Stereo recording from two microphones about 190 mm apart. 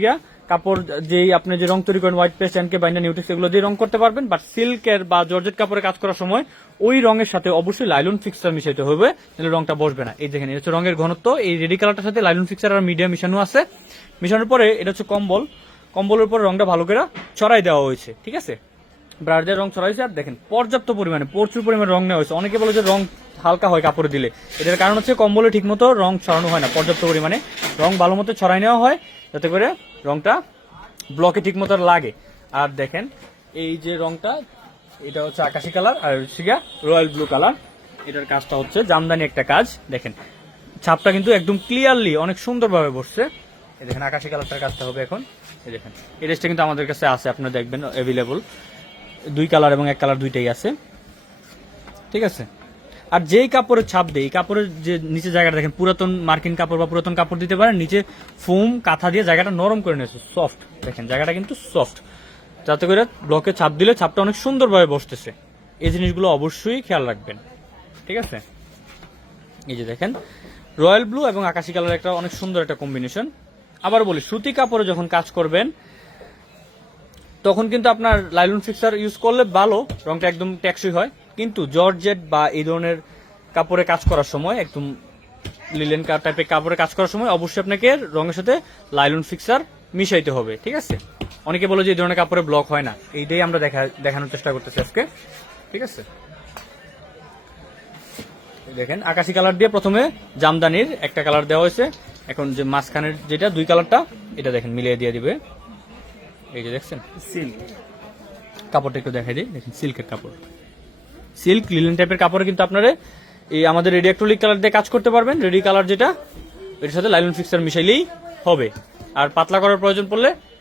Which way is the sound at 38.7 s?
15° left (ahead or behind).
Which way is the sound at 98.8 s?
15° left (ahead or behind).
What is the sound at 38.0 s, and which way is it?
Speech, 40° left (ahead or behind).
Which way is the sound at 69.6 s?
Centre (ahead or behind).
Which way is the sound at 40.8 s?
Centre (ahead or behind).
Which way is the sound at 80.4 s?
Centre (ahead or behind).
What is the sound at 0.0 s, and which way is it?
A man's voice, 10° right (ahead or behind).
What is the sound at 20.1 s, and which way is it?
Speech, 5° left (ahead or behind).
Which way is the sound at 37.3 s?
20° left (ahead or behind).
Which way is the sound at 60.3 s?
10° left (ahead or behind).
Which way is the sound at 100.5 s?
Centre (ahead or behind).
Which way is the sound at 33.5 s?
25° left (ahead or behind).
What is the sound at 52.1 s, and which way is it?
A man's voice, centre (ahead or behind).